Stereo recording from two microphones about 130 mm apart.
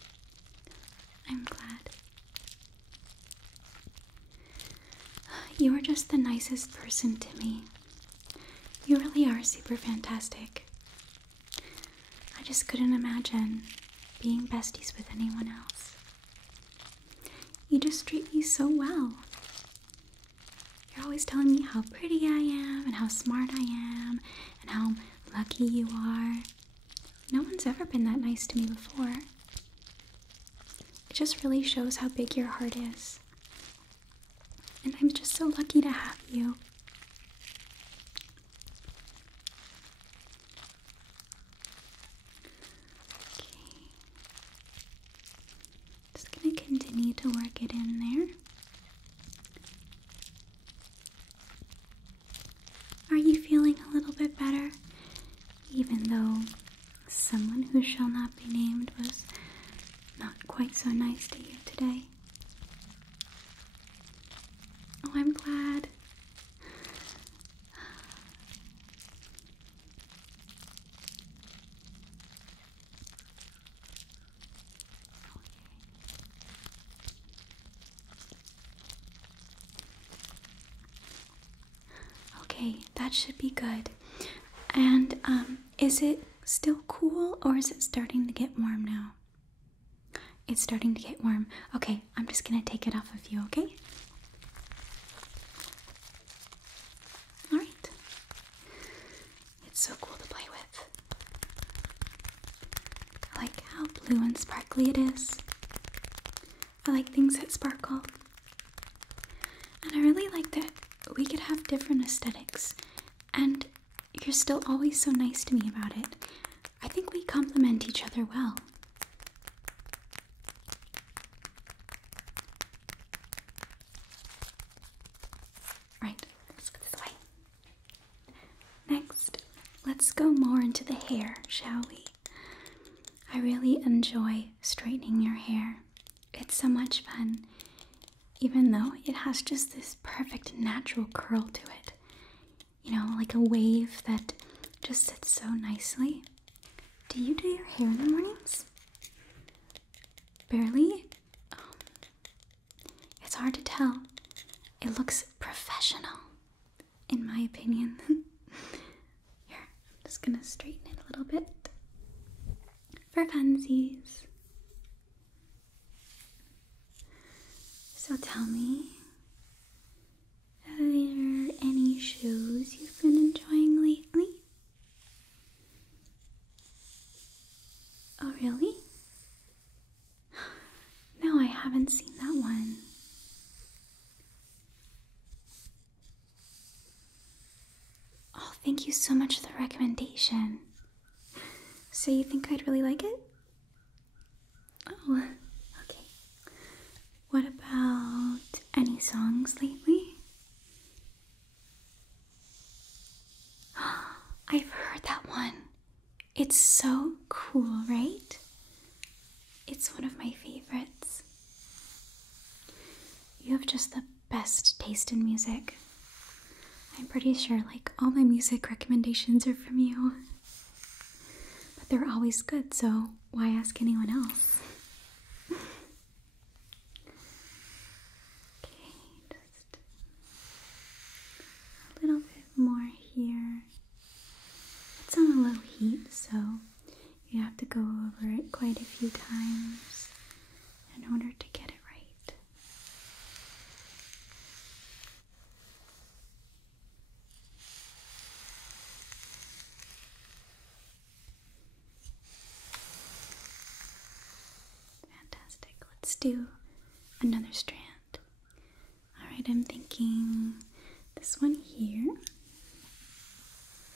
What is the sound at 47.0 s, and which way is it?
Speech, 5° left (ahead or behind).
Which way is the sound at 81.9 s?
5° left (ahead or behind).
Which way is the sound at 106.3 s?
40° left (ahead or behind).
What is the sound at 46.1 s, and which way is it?
Whispering, centre (ahead or behind).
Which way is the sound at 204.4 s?
10° right (ahead or behind).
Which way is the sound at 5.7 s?
Centre (ahead or behind).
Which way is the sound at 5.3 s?
Centre (ahead or behind).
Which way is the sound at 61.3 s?
10° right (ahead or behind).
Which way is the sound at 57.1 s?
15° left (ahead or behind).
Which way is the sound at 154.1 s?
5° right (ahead or behind).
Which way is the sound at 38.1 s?
10° left (ahead or behind).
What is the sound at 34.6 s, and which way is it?
Speech, centre (ahead or behind).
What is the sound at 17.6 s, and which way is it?
Speech, centre (ahead or behind).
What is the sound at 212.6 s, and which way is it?
Speech, 5° right (ahead or behind).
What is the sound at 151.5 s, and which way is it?
Whispering, 5° left (ahead or behind).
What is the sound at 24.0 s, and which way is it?
Speech, 5° left (ahead or behind).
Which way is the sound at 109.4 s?
15° left (ahead or behind).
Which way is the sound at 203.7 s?
10° left (ahead or behind).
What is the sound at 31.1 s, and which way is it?
Speech, centre (ahead or behind).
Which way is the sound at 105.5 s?
15° left (ahead or behind).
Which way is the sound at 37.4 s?
80° right.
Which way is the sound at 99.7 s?
5° left (ahead or behind).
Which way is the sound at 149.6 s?
30° right (ahead or behind).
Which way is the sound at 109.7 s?
Centre (ahead or behind).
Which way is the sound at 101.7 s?
35° left (ahead or behind).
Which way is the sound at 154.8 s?
Centre (ahead or behind).